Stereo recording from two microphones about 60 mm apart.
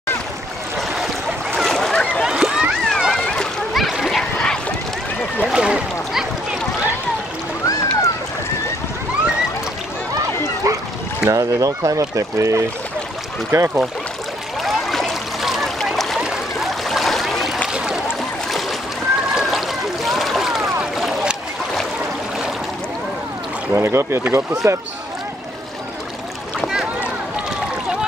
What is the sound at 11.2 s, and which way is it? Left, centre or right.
Speech, right.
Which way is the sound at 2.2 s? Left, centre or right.
Centre.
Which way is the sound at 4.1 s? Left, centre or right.
Centre.